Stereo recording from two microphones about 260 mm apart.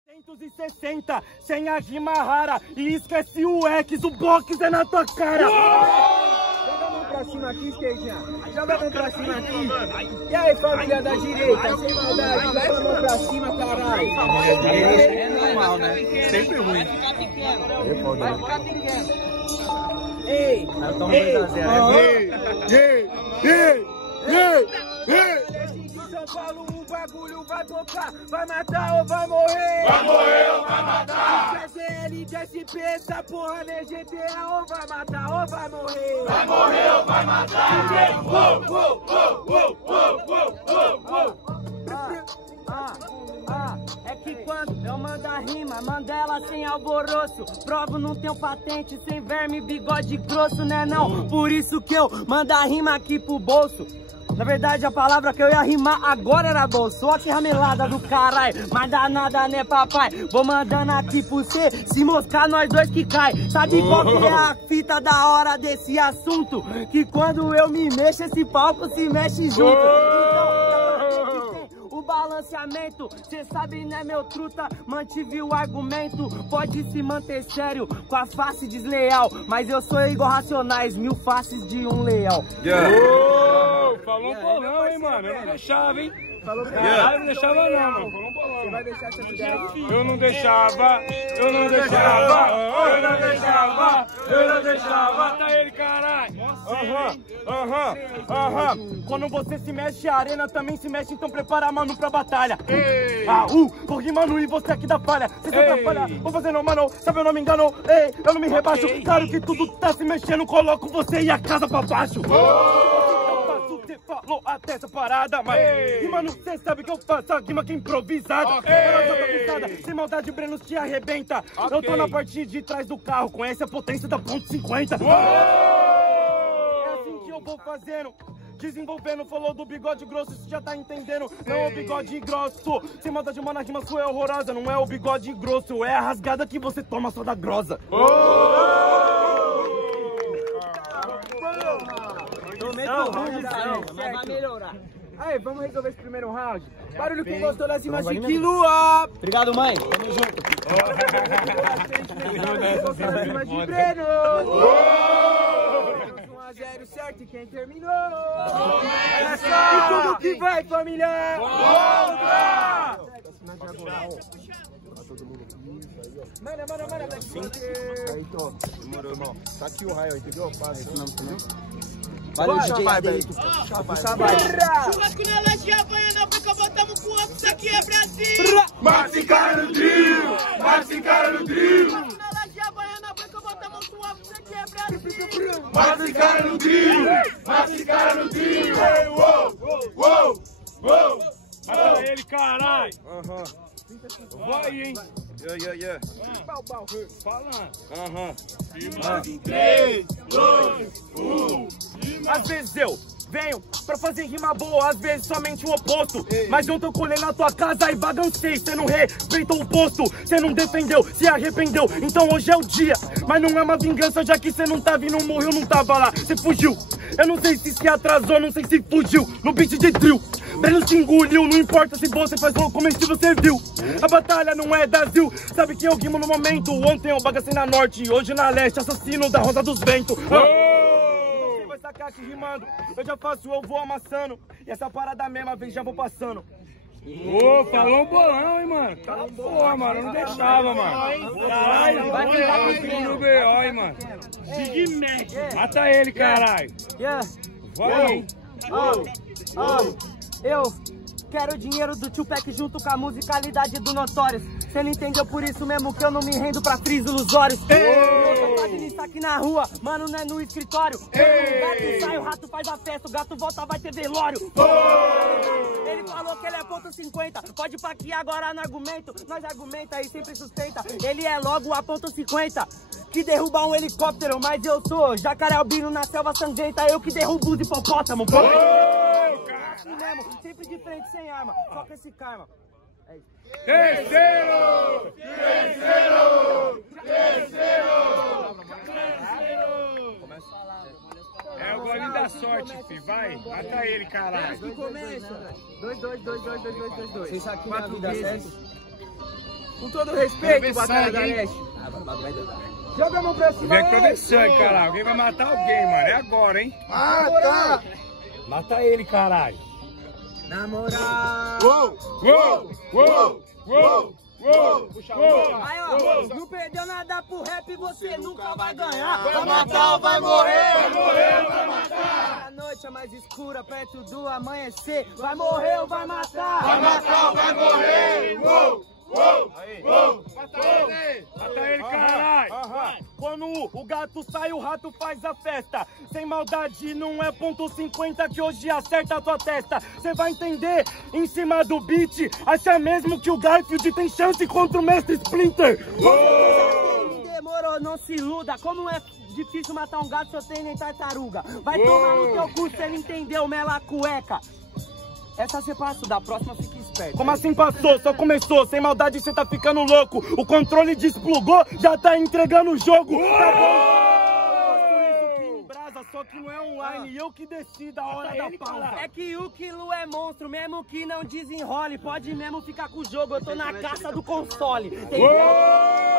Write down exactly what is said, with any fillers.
trezentos e sessenta, sem a Jimahara, e esquece o X, o box é na tua cara! Joga a mão pra cima aqui, esquerdinha. Joga a mão pra cima aqui. E aí, família da direita, sem maldade, joga a mão pra cima, caralho. É normal, né? Sempre ruim. Vai ficar pequeno. Vai ficar pequeno. Ei, ei, ei, ei, ei, ei. São Paulo, o bagulho vai tocar. Vai matar ou vai morrer? Vai morrer ou vai matar? D S L, D S P, essa porra não é G T A. Ou vai matar ou vai morrer? Vai morrer ou vai matar? Uou, uou, uou, uou, uou, uou, uou. Ah, ah, é que quando eu mando a rima, mando ela sem alvoroço. Provo não tenho patente, sem verme, bigode grosso, né não? Por isso que eu mando a rima aqui pro bolso. Na verdade a palavra que eu ia rimar agora era bolso. Ó que ramelada do caralho, mas dá nada né papai. Vou mandando aqui pro cê, se moscar nós dois que cai. Sabe qual que é a fita da hora desse assunto? Que quando eu me mexo esse palco se mexe junto. Então, o balanceamento, cê sabe né meu truta, mantive o argumento. Pode se manter sério com a face desleal, mas eu sou igual Racionais, mil faces de um leal. Yeah. Oh, falou um bolão, hein mano, eu não deixava, hein. Falou pra yeah. Não deixava não, mano. Falou um bolão. Você vai deixar essa ideia? Eu não deixava, eu não deixava, eu não deixava, eu não deixava. Mata ele, caralho. Aham, aham, aham. Quando você se mexe, a arena também se mexe, então prepara, mano, pra batalha. Ei. Ah, uh, porque, mano, e você aqui da falha. Você se atrapalha, vou fazer não, mano, sabe eu não me engano. Ei, eu não me rebaixo, okay. Claro que tudo tá se mexendo, coloco você e a casa pra baixo. Oh. Você falou até essa parada, mas ei. E mano, cê sabe que eu faço a rima que é improvisada. Okay. Improvisada. Sem maldade, Breno te arrebenta. Okay. Eu tô na parte de trás do carro, conhece a potência da ponto cinquenta. Oh. É assim que eu vou fazendo, desenvolvendo, falou do bigode grosso, isso já tá entendendo. Não é o bigode grosso, sem maldade, mano, a rima sua é horrorosa. Não é o bigode grosso, é a rasgada que você toma só da grosa. Oh. Não, mas vai melhorar. Aí, vamos resolver esse primeiro round. Barulho quem gostou das rimas de Quilua. Obrigado, mãe. Tamo junto. Quem gostou das rimas de Breno. um a zero, certo? E quem terminou? E tudo que vai, família. Volta! Todo mundo aqui, mano, mano, mano, aí, tô. Demorou, irmão. Tá aqui o raio, entendeu? Passa esse nome também. Valeu, D J Adeito. Churrasco na laje, apanha na boca, botamos com o isso aqui é Brasil. Maxi cara no trio, Maxi cara no trio. Churrasco na laje, apanha na boca, botamos com o isso aqui é Brasil. Maxi cara no trio, Maxi cara no trio. Uou, uou, uou, uou. Olha ele, caralho. Vai aí, hein? Yeah, yeah, yeah. Falando. Aham. três, dois, um. Às vezes eu venho pra fazer rima boa, às vezes somente o oposto. Ei. Mas eu tô colhendo na tua casa e bagancei. Cê não respeitou o posto, cê não defendeu, se arrependeu. Então hoje é o dia, mas não é uma vingança, já que cê não tava e não morreu, não tava lá, cê fugiu. Eu não sei se se atrasou, não sei se fugiu no beat de drill. Breno te engoliu, não importa se você faz louco, como se você viu. A batalha não é da Zil, sabe que eu rimo no momento. Ontem eu bagacei na norte, hoje na leste, assassino da Rosa dos Ventos. Oh! Você vai sacar aqui rimando, eu já faço, eu vou amassando. E essa parada mesma vez já vou passando. Ô, oh, falou um bolão, hein, mano? Falou um bolão, porra, mano, não deixava, mano. Caralho, vai ficar no B O, hein, mano. Big Mac. Mata ele, caralho. Yeah. Vai, hein. Oh, oh. Eu quero o dinheiro do Tupac junto com a musicalidade do Notorious. Cê não entendeu, por isso mesmo que eu não me rendo pra friso ilusórios. Eu tô fazendo isso aqui na rua, mano, não é no escritório. O gato sai, o rato faz a festa, o gato volta, vai ter velório. Oh! Ele falou que ele é ponto cinquenta, pode paquear agora no argumento. Nós argumenta e sempre sustenta, ele é logo a ponto cinquenta. Que derruba um helicóptero, mas eu sou jacaré albino na selva sangrenta. Eu que derrubo os hipopótamo. Oh! Assim mesmo, sempre de frente, sem arma, só com esse karma. É isso. Terceiro! Terceiro! Terceiro! Terceiro! Começa a falar. É o golinho da sorte, filho. Vai, mata ele, caralho. Que começa. Dois, dois, dois, dois, dois, dois, dois, dois. Vocês aqui na vida, certo? Com todo respeito, Batalha da Leste. Joga a mão pra cima. Vem que tá de sangue, caralho. Alguém vai matar alguém, mano. É agora, hein? Mata! Mata ele, caralho. Na moral. Uou, uou, uou, uou, uou. Puxa, uou. Aí, ó, não perdeu nada pro rap, você nunca vai ganhar. Vai matar ou vai morrer? Vai morrer ou vai matar? A noite é mais escura, perto do amanhecer. Vai morrer ou vai matar? Vai matar ou vai morrer? Uou. Uou, uou, mata ele, mata ele, caralho. Quando o gato sai, o rato faz a festa. Sem maldade, não é ponto cinquenta que hoje acerta a tua testa. Cê vai entender, em cima do beat, acha mesmo que o Garfield tem chance contra o Mestre Splinter. Uou. Demorou, não se iluda, como é difícil matar um gato se eu tenho nem tartaruga. Vai Uou. Tomar no teu cu se ele entendeu, mela cueca. Essa você passou, da próxima fique esperto. Como assim passou? Só começou, sem maldade cê tá ficando louco. O controle desplugou, já tá entregando o jogo. Tá bom? Só que não é online, ah. eu que decido a hora da pausa. É que o Kilo é monstro, mesmo que não desenrole. Pode mesmo ficar com o jogo, eu tô na caça do console. Tem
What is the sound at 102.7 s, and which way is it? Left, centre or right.
Speech, left.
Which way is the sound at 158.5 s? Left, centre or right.
Right.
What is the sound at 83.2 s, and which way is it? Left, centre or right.
Speech, left.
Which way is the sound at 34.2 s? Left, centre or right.
Centre.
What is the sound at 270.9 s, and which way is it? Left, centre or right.
Speech, centre.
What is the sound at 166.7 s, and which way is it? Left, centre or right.
Speech, centre.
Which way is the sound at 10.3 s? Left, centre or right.
Centre.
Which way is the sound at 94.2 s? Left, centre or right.
Left.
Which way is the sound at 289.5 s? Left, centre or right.
Right.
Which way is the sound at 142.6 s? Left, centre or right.
Centre.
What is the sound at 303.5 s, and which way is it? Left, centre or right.
A man's voice, left.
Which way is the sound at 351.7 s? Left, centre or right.
Left.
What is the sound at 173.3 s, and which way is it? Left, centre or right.
Speech, right.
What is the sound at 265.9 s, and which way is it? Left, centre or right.
Speech, centre.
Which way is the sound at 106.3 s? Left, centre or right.
Centre.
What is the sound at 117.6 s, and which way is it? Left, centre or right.
Music, centre.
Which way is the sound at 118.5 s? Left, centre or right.
Left.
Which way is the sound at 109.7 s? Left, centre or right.
Centre.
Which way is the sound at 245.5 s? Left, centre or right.
Left.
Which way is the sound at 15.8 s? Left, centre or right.
Left.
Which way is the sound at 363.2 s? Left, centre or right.
Left.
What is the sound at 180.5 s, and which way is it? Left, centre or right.
Speech, right.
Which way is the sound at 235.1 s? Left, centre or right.
Centre.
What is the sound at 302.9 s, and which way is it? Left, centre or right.
A man's voice, right.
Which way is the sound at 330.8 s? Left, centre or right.
Left.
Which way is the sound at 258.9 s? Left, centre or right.
Centre.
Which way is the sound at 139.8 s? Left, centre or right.
Centre.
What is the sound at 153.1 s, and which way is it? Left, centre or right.
A man's voice, centre.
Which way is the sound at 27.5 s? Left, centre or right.
Centre.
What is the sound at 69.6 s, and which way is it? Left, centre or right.
Music, left.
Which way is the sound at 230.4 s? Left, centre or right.
Left.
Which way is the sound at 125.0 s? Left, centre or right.
Left.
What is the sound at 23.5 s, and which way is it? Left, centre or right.
Music, left.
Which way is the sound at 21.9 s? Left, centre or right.
Left.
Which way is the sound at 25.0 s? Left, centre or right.
Left.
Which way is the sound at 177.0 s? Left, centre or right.
Right.